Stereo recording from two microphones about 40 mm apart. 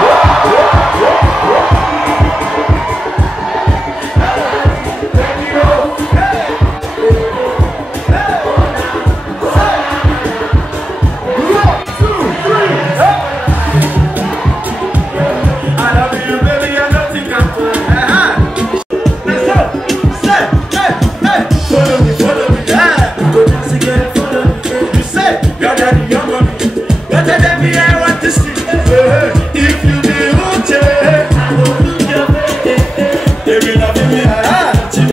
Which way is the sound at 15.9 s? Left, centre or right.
Right.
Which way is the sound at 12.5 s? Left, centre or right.
Centre.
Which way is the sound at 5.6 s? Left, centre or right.
Centre.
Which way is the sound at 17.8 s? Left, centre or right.
Right.